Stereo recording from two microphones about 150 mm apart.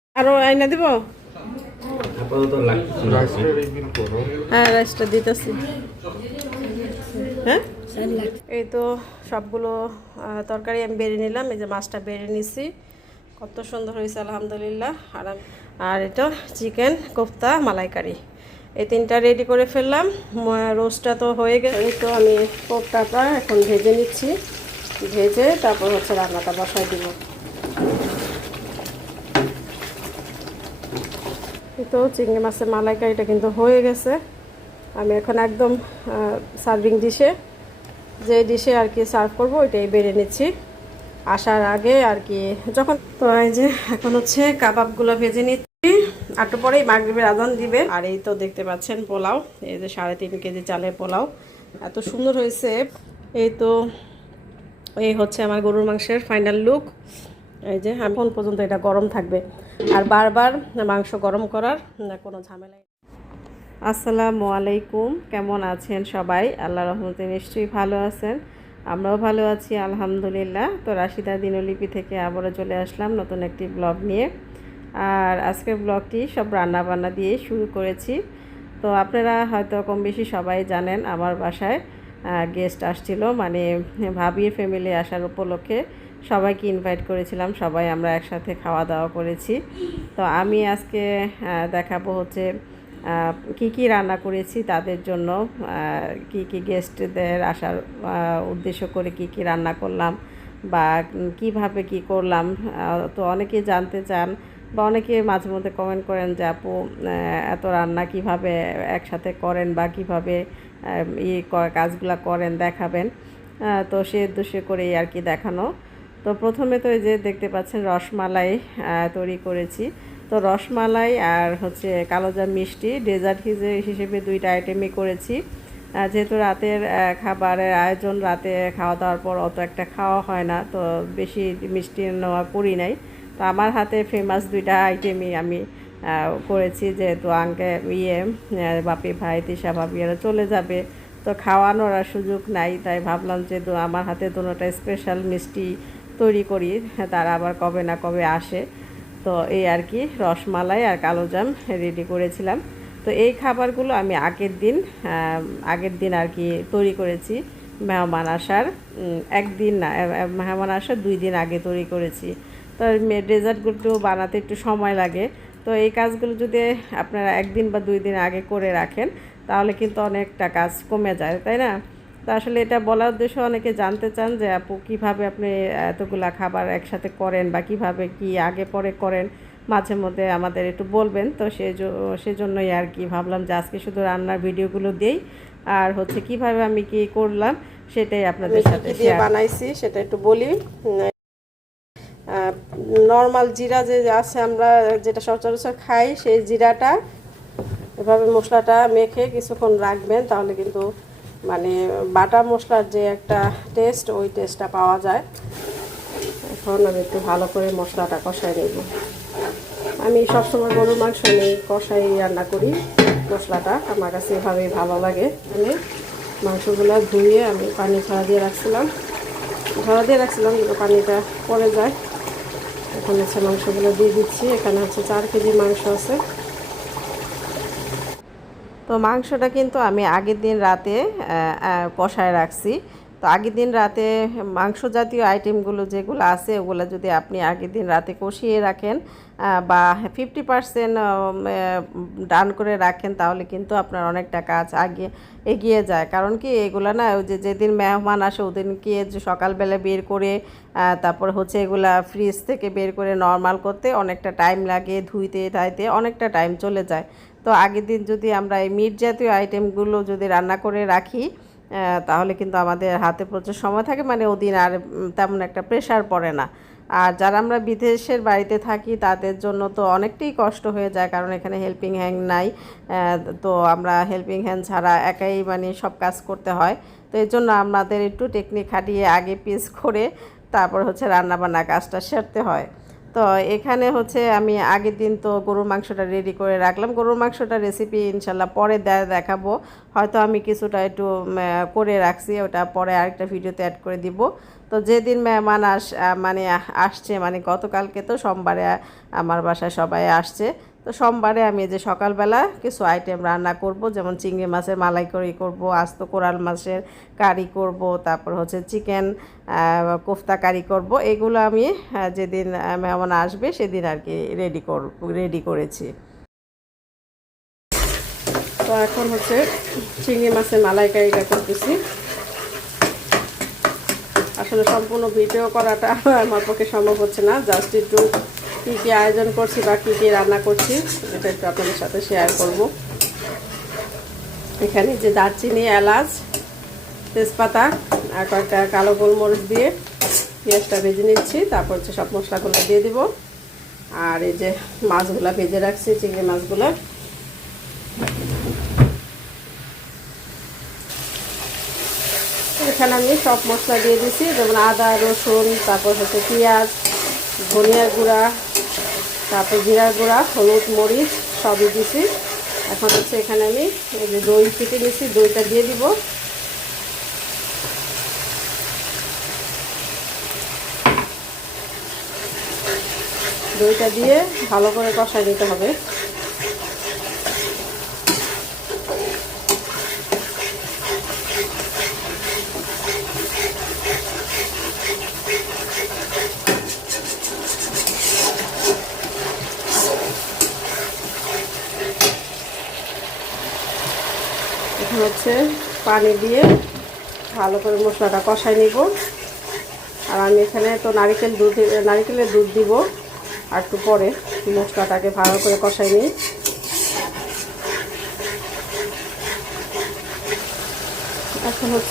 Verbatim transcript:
আরো আইনা দিব আপাতত লাগছে রাইসটা রিভিল করো হ্যাঁ রাইসটা দিতেছি হ্যাঁ এই তো সবগুলো তরকারি আমি বেড়ে নিলাম এই যে মাছটা বেড়ে নিছি কত সুন্দর হয়েছে আলহামদুলিল্লাহ আর আর এটা চিকেন কোফতা মালাইকারি এই তিনটা রেডি করে ফেললাম রোস্টটা তো হয়ে গেছে এই তো আমি কোফতাটা এখন ভেজে নিচ্ছি ভেজে তারপর হচ্ছে রান্নাটা বসাই দিব এই তো চিংড়ি মাছের মালাইকারিটা কিন্তু হয়ে গেছে আমি এখন একদম সার্ভিং ডিশে যে ডিশে আর কি সার্ভ করবো ওইটাই বেড়ে নিচ্ছি আসার আগে আর কি যখন তো এই যে এখন হচ্ছে কাবাবগুলো ভেজে নিচ্ছি একটু পরেই মাগরিবের আজান দিবে আর এই তো দেখতে পাচ্ছেন পোলাও এই যে সাড়ে তিন কেজি চালের পোলাও এত সুন্দর হয়েছে এই তো এই হচ্ছে আমার গরুর মাংসের ফাইনাল লুক এই যে এখন পর্যন্ত এটা গরম থাকবে আর বারবার মাংস গরম করার কোনো ঝামেলা নেই আসসালামু আলাইকুম কেমন আছেন সবাই আল্লাহর রহমতে নিশ্চয়ই ভালো আছেন আমরাও ভালো আছি আলহামদুলিল্লাহ তো রাশিদা দিনলিপি থেকে আবারও চলে আসলাম নতুন একটি ব্লগ নিয়ে আর আজকের ব্লগটি সব রান্না বান্না দিয়ে শুরু করেছি তো আপনারা হয়তো কম বেশি সবাই জানেন আমার বাসায় গেস্ট আসছিল মানে ভাবির ফ্যামিলি আসার উপলক্ষে সবাইকে ইনভাইট করেছিলাম সবাই আমরা একসাথে খাওয়া দাওয়া করেছি তো আমি আজকে দেখাবো হচ্ছে কি কি রান্না করেছি তাদের জন্য কি কি গেস্টদের আসার উদ্দেশ্য করে কি কি রান্না করলাম বা কিভাবে কি করলাম তো অনেকে জানতে চান বা অনেকে মাঝে মধ্যে কমেন্ট করেন যে আপু এত রান্না কিভাবে একসাথে করেন বা কিভাবে ই কাজগুলো করেন দেখাবেন তো সে উদ্দেশ্য করেই আর কি দেখানো তো প্রথমে তো এই যে দেখতে পাচ্ছেন রসমালাই তৈরি করেছি তো রসমালাই আর হচ্ছে কালোজাম মিষ্টি ডেজার্ট হিসেবে দুইটা আইটেমই করেছি যেহেতু রাতের খাবারের আয়োজন রাতে খাওয়া দাওয়ার পর অত একটা খাওয়া হয় না তো বেশি মিষ্টি নেওয়া করি নাই তো আমার হাতে ফেমাস দুইটা আইটেমই আমি করেছি যেহেতু আঙ্কে ইয়ে বাপি ভাই তিশা ভাবি এরা চলে যাবে তো খাওয়ানোর আর সুযোগ নাই তাই ভাবলাম যে আমার হাতে দুটোটা স্পেশাল মিষ্টি তৈরি করি তারা আবার কবে না কবে আসে তো এই আর কি রসমালাই আর কালোজাম রেডি করেছিলাম তো এই খাবারগুলো আমি আগের দিন আগের দিন আর কি তৈরি করেছি মেহমান আসার একদিন না মেহমান আসার দুই দিন আগে তৈরি করেছি তো ডেজার্টগুলো বানাতে একটু সময় লাগে তো এই কাজগুলো যদি আপনারা একদিন বা দুই দিন আগে করে রাখেন তাহলে কিন্তু অনেকটা কাজ কমে যায় তাই না তো আসলে এটা বলার উদ্দেশ্য অনেকে জানতে চান যে আপু কীভাবে আপনি এতগুলা খাবার একসাথে করেন বা কিভাবে কি আগে পরে করেন মাঝে মধ্যে আমাদের একটু বলবেন তো সেই সেজন্যই আর কি ভাবলাম যে আজকে শুধু রান্নার ভিডিওগুলো দেই আর হচ্ছে কিভাবে আমি কি করলাম সেটাই আপনাদের সাথে শেয়ার বানাইছি সেটা একটু বলি নর্মাল জিরা যে আছে আমরা যেটা সচরাচর খাই সেই জিরাটা এভাবে মশলাটা মেখে কিছুক্ষণ রাখবেন তাহলে কিন্তু মানে বাটা মশলার যে একটা টেস্ট ওই টেস্টটা পাওয়া যায় এখন আমি একটু ভালো করে মশলাটা কষাই নেব। আমি সবসময় গরুর মাংস নিয়ে কষাই রান্না করি, মশলাটা আমার কাছে এভাবেই ভালো লাগে। আমি মাংসগুলো ধুয়ে আমি পানি ঝরা দিয়ে রাখছিলাম ঝরা দিয়ে রাখছিলাম যেন পানিটা পড়ে যায়। এখন হচ্ছে মাংসগুলো দিয়ে দিচ্ছি। এখানে হচ্ছে চার কেজি মাংস আছে। তো মাংসটা কিন্তু আমি আগের দিন রাতে কষায় রাখছি। তো আগের দিন রাতে মাংস জাতীয় আইটেমগুলো যেগুলো আছে ওগুলো যদি আপনি আগের দিন রাতে কষিয়ে রাখেন বা ফিফটি পারসেন্ট ডান করে রাখেন তাহলে কিন্তু আপনার অনেকটা কাজ আগে এগিয়ে যায়। কারণ কি এগুলো না ওই যে যেদিন মেহমান আসে ওদিনকে সকালবেলা বের করে তারপর হচ্ছে এগুলা ফ্রিজ থেকে বের করে নর্মাল করতে অনেকটা টাইম লাগে, ধুইতে ধাইতে অনেকটা টাইম চলে যায়। তো আগের দিন যদি আমরা এই মিট জাতীয় আইটেমগুলো যদি রান্না করে রাখি তাহলে কিন্তু আমাদের হাতে প্রচুর সময় থাকে, মানে ওদিন আর তেমন একটা প্রেশার পড়ে না। আর যারা আমরা বিদেশের বাড়িতে থাকি তাদের জন্য তো অনেকটাই কষ্ট হয়ে যায়, কারণ এখানে হেল্পিং হ্যান্ড নাই। তো আমরা হেল্পিং হ্যান্ড ছাড়া একাই মানে সব কাজ করতে হয়। তো এই জন্য আমাদের একটু টেকনিক খাটিয়ে আগে পিস করে তারপর হচ্ছে রান্নাবান্না কাজটা সারতে হয়। তো এখানে হচ্ছে আমি আগের দিন তো গরুর মাংসটা রেডি করে রাখলাম। গরুর মাংসটা রেসিপি ইনশাল্লাহ পরে দেখাবো, হয়তো আমি কিছুটা একটু করে রাখছি, ওটা পরে আরেকটা ভিডিওতে অ্যাড করে দিব। তো যেদিন মেহমান আস মানে আসছে মানে গতকালকে তো সোমবারে আমার বাসায় সবাই আসছে। তো সোমবারে আমি যে সকালবেলা কিছু আইটেম রান্না করব, যেমন চিংড়ি মাছের মালাইকারি করব, আস্ত কোরাল মাছের কারি করব, তারপর হচ্ছে চিকেন কোফতা কারি করব। এগুলো আমি যেদিন মেহমান আসবে সেদিন আর কি রেডি কর রেডি করেছি। তো এখন হচ্ছে চিংড়ি মাছের মালাইকারিটা করতেছি। আসলে সম্পূর্ণ ভিডিও করাটা আমার পক্ষে সম্ভব হচ্ছে না, জাস্ট একটু কী কী আয়োজন করছি বা কী কী রান্না করছি এটা একটু আপনাদের সাথে শেয়ার করব। এখানে যে দারচিনি, এলাচ, তেজপাতা আর কয়েকটা কালো গোলমরিচ দিয়ে পেঁয়াজটা ভেজে নিচ্ছি। তারপর হচ্ছে সব মশলাগুলো দিয়ে দিব। আর এই যে মাছগুলো ভেজে রাখছি, চিংড়ি মাছগুলো এখানে আমি সব মশলা দিয়ে দিছি, যেমন আদা, রসুন, তারপর হচ্ছে পেঁয়াজ, ধনিয়ার গুঁড়া, তারপর জিরার গুঁড়া, হলুদ, মরিচ সবই দিছি। এখন হচ্ছে এখানে আমি এই যে দই কেটে নিছি, দইটা দিয়ে দিব। দইটা দিয়ে ভালো করে কষাই নিতে হবে। হচ্ছে পানি দিয়ে ভালো করে মশলাটা কষাই নিব। আর আমি এখানে তো নারিকেল দুধ নারিকেলের দুধ দিব আর একটু পরে। মশলাটাকে ভালো করে কষাই নিই। এখন হচ্ছে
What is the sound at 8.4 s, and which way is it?
A woman's voice, 5° left (ahead or behind).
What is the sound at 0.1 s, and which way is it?
A woman's voice, 10° left (ahead or behind).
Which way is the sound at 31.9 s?
10° left (ahead or behind).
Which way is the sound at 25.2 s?
5° left (ahead or behind).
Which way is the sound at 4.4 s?
35° left (ahead or behind).